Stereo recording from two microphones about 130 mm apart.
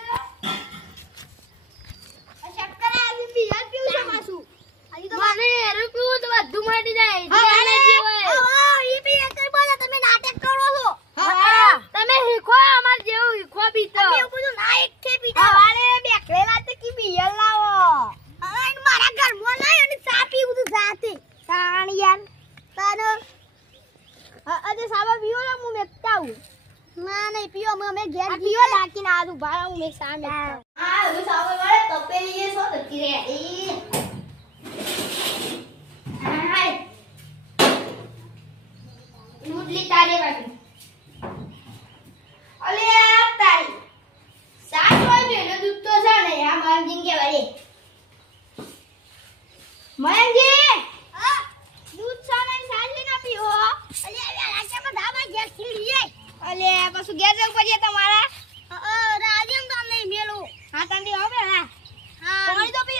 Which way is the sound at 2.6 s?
15° right (ahead or behind).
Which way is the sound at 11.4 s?
10° right (ahead or behind).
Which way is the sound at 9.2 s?
20° left (ahead or behind).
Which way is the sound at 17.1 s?
15° left (ahead or behind).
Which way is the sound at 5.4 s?
5° left (ahead or behind).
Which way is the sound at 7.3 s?
90° left.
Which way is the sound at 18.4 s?
Centre (ahead or behind).